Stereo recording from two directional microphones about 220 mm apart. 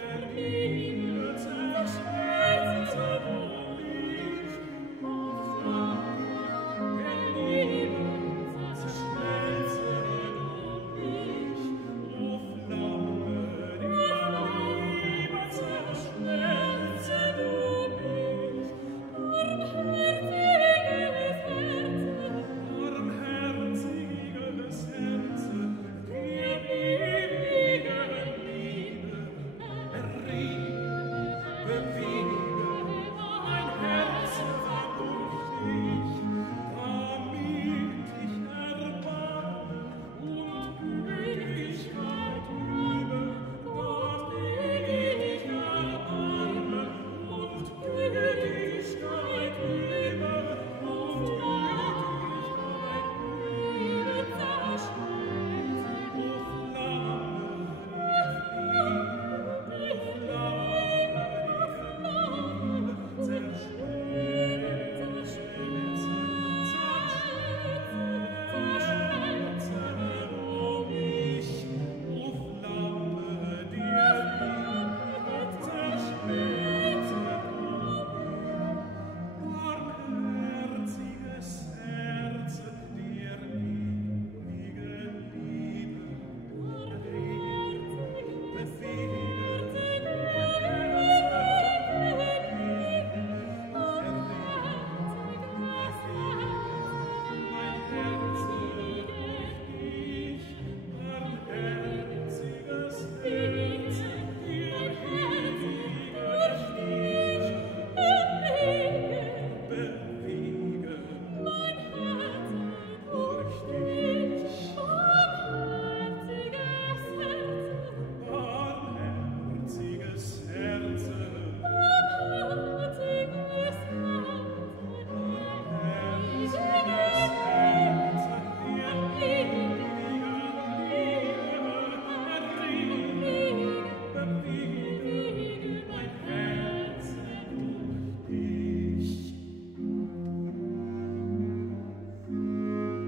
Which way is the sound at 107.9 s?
30° right (ahead or behind).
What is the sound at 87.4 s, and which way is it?
Music, 25° right (ahead or behind).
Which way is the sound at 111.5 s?
25° right (ahead or behind).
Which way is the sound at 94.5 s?
25° right (ahead or behind).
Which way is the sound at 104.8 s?
25° right (ahead or behind).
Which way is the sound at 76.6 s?
30° right (ahead or behind).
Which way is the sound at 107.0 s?
30° right (ahead or behind).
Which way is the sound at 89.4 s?
30° right (ahead or behind).